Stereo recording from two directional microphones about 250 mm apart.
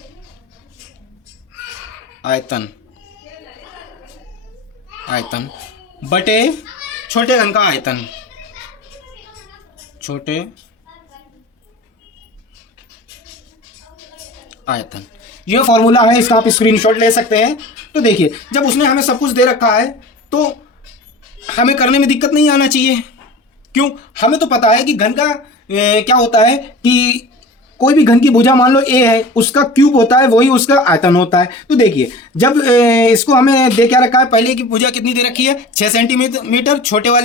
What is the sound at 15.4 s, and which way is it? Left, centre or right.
Speech, left.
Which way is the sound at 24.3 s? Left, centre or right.
Left.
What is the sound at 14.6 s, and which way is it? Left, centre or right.
Speech, left.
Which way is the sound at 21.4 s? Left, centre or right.
Left.